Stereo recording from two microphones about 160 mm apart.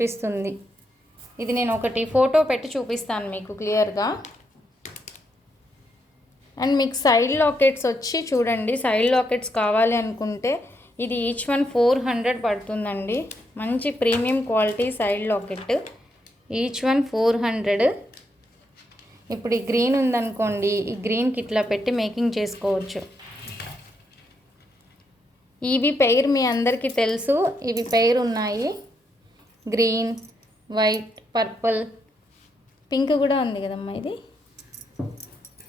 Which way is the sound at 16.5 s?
5° right (ahead or behind).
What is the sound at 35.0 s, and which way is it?
Keys jangling, centre (ahead or behind).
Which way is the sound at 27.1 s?
15° right (ahead or behind).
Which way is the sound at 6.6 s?
25° left (ahead or behind).